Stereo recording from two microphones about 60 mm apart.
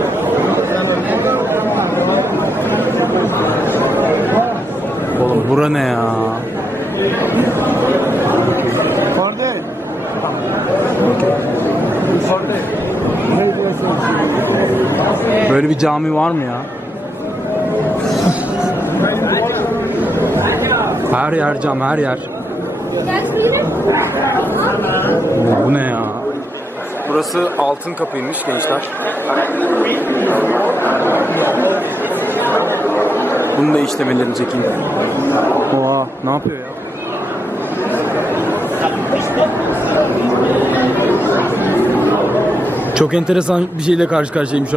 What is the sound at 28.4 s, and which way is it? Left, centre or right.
Speech, left.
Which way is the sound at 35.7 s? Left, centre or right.
Right.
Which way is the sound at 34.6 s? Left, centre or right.
Left.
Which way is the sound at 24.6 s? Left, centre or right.
Left.